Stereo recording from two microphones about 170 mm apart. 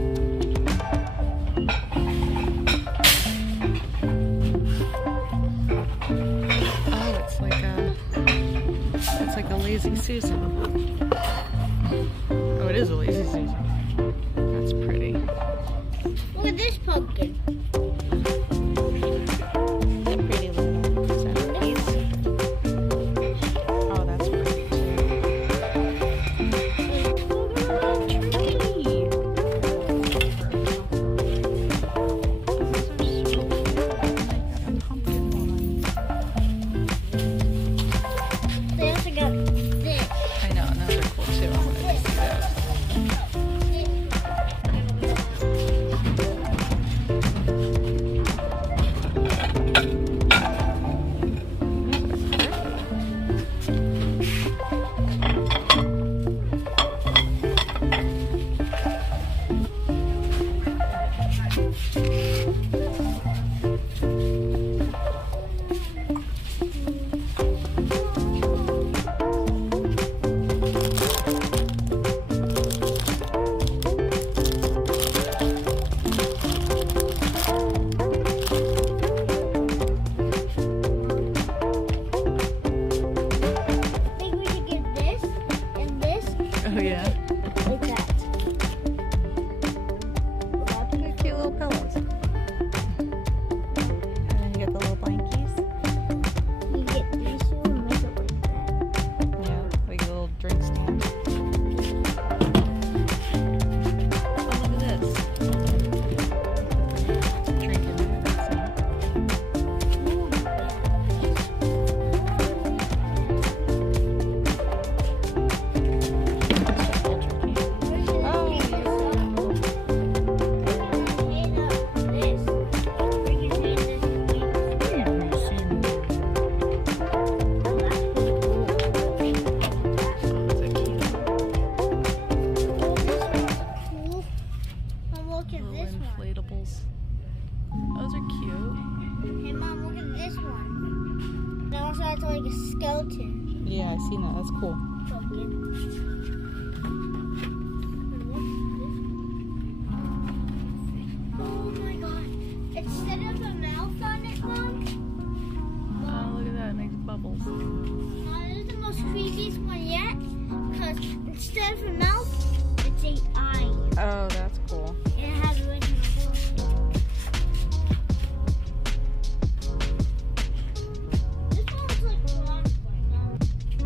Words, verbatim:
Lazy Susan. Oh, it is a Lazy Susan. That's pretty. Look at this pumpkin. Pretty little centerpiece. Oh, that's pretty too. Look at that tree. Those are so cute. I got a pumpkin one. They also got oh yeah. Look at that. Look at cute little pillows. And then you get the little blankies. You get these two and make it like that. Yeah, like a little drink stand. Oh, look at this. Drink in there, that's inflatables. Those are cute. Hey Mom, look at this one. It also has like a skeleton. Yeah, I've seen that. That's cool. Pumpkin. Oh my god. Instead of a mouth on it, Mom. Oh, look at that. It makes bubbles. Uh, this is the most creepiest one yet. Because instead of a mouth, it's an eye. Oh, that's cool. It has original.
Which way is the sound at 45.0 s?
Centre (ahead or behind).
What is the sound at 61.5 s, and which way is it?
Music, 5° right (ahead or behind).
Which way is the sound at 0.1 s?
Centre (ahead or behind).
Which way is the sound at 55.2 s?
15° left (ahead or behind).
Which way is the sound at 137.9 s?
Centre (ahead or behind).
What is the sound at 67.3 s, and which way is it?
Music, centre (ahead or behind).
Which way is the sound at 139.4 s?
45° left (ahead or behind).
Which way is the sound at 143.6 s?
30° left (ahead or behind).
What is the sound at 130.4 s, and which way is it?
Music, centre (ahead or behind).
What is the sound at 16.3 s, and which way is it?
Music, 65° left (ahead or behind).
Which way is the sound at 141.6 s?
45° left (ahead or behind).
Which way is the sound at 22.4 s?
Centre (ahead or behind).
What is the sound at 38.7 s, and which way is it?
Music, 50° left (ahead or behind).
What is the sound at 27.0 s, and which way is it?
Music, centre (ahead or behind).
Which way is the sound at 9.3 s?
10° left (ahead or behind).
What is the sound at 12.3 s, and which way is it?
Music, centre (ahead or behind).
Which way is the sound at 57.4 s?
Centre (ahead or behind).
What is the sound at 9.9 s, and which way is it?
Music, 5° right (ahead or behind).